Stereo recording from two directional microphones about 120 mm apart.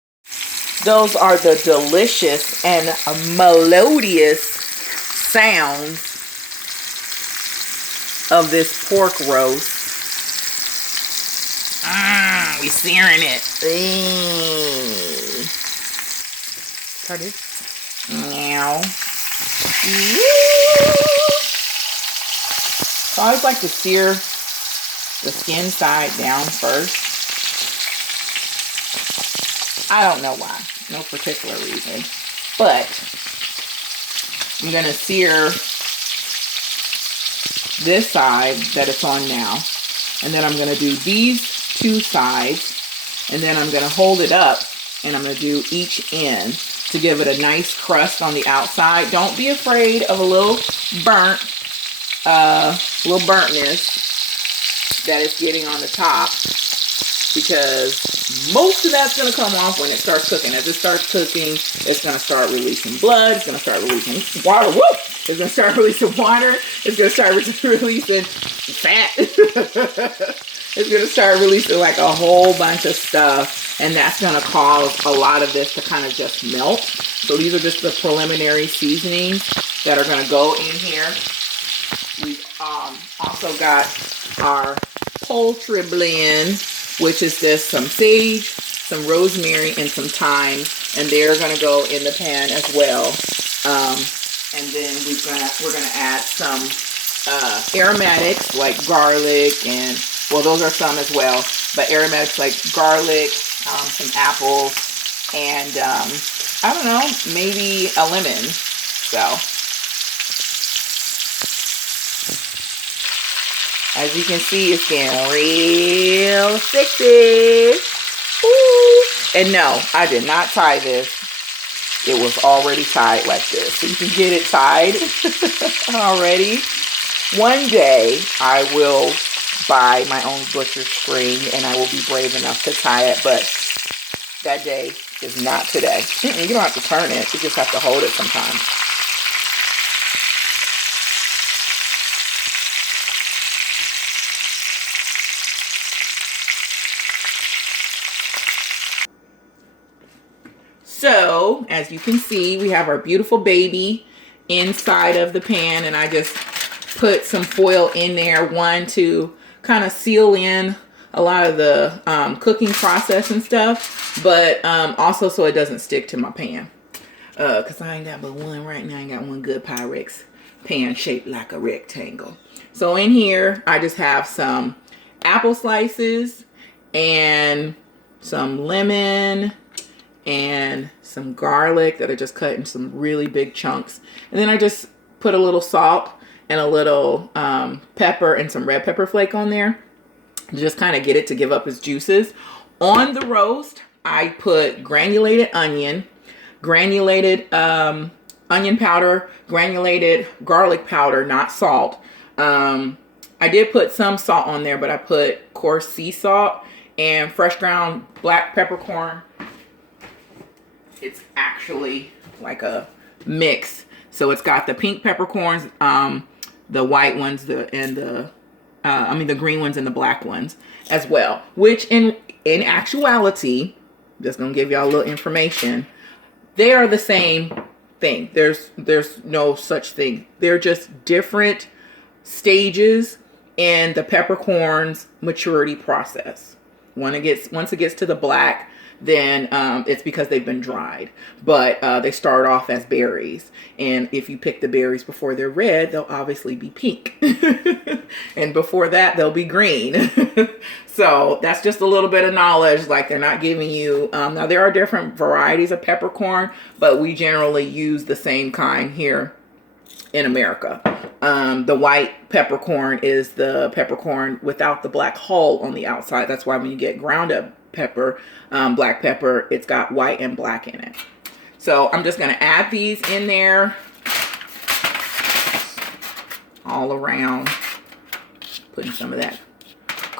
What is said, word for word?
Those are the delicious and melodious sounds of this pork roast. Mmm, we searing it. Mm. Try this. Meow. So I always like to sear the skin side down first. I don't know why. No particular reason. But I'm going to sear this side that it's on now. And then I'm going to do these two sides. And then I'm going to hold it up. And I'm going to do each end to give it a nice crust on the outside. Don't be afraid of a little burnt, uh, little burntness that is getting on the top, because most of that's going to come off when it starts cooking. As it starts cooking, it's going to start releasing blood. It's going to start releasing water. Woo! It's going to start releasing water. It's going to start releasing fat. It's going to start releasing like a whole bunch of stuff. And that's going to cause a lot of this to kind of just melt. So these are just the preliminary seasonings that are going to go in here. We've um, also got our poultry blend, which is just some sage, some rosemary, and some thyme. And they're going to go in the pan as well. Um, and then we've gonna, we're going to add some uh, aromatics like garlic and, well, those are some as well. But aromatics like garlic, um, some apples, and um, I don't know, maybe a lemon. So, as you can see, it's getting real sexy. Ooh. And no, I did not tie this. It was already tied like this. So you can get it tied already. One day, I will buy my own butcher string, and I will be brave enough to tie it, but that day is not today. Mm-mm, you don't have to turn it. You just have to hold it sometimes. So, as you can see, we have our beautiful baby inside of the pan, and I just put some foil in there, one to kind of seal in a lot of the um, cooking process and stuff, but um, also so it doesn't stick to my pan. Uh, Cause I ain't got but one right now. I ain't got one good Pyrex pan shaped like a rectangle. So in here, I just have some apple slices and some lemon and some garlic that I just cut in some really big chunks. And then I just put a little salt and a little um, pepper and some red pepper flake on there. Just kind of get it to give up its juices. On the roast, I put granulated onion, granulated um, onion powder, granulated garlic powder, not salt. Um, I did put some salt on there, but I put coarse sea salt and fresh ground black peppercorn. It's actually like a mix. So it's got the pink peppercorns, um, the white ones, the and the uh, I mean the green ones and the black ones as well. Which in in actuality, just gonna give y'all a little information, they are the same thing. There's there's no such thing. They're just different stages in the peppercorn's maturity process. When it gets once it gets to the black, then um, it's because they've been dried. But uh, they start off as berries. And if you pick the berries before they're red, they'll obviously be pink. And before that, they'll be green. So that's just a little bit of knowledge. Like they're not giving you... Um, now, there are different varieties of peppercorn, but we generally use the same kind here in America. Um, the white peppercorn is the peppercorn without the black hull on the outside. That's why when you get ground up pepper, um, black pepper, it's got white and black in it. So I'm just going to add these in there all around, putting some of that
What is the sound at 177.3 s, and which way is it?
Speech, 35° left (ahead or behind).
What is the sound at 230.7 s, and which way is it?
Speech, 15° left (ahead or behind).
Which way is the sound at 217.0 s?
65° left (ahead or behind).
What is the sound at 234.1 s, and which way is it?
Speech, 25° left (ahead or behind).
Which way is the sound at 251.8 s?
65° left (ahead or behind).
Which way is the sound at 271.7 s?
50° left (ahead or behind).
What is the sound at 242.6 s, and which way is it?
Speech, 40° left (ahead or behind).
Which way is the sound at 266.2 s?
40° left (ahead or behind).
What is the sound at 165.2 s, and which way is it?
Speech, 25° left (ahead or behind).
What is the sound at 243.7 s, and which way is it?
Speech, 50° left (ahead or behind).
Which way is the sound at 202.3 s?
45° left (ahead or behind).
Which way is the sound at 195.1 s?
25° left (ahead or behind).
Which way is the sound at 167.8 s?
50° left (ahead or behind).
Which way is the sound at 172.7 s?
50° left (ahead or behind).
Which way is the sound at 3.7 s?
5° left (ahead or behind).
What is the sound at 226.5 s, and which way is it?
Speech, 40° left (ahead or behind).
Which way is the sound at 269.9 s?
30° left (ahead or behind).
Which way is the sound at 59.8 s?
40° right (ahead or behind).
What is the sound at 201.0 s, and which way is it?
Speech, 20° left (ahead or behind).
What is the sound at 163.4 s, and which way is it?
Speech, 50° left (ahead or behind).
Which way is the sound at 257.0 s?
40° left (ahead or behind).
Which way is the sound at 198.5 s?
45° left (ahead or behind).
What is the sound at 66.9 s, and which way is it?
Speech, 50° right (ahead or behind).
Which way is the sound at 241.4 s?
40° left (ahead or behind).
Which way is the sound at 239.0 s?
40° left (ahead or behind).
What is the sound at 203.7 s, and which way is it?
Speech, 25° left (ahead or behind).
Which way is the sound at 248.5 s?
25° left (ahead or behind).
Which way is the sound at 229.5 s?
90° right.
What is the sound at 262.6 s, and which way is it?
Speech, 20° left (ahead or behind).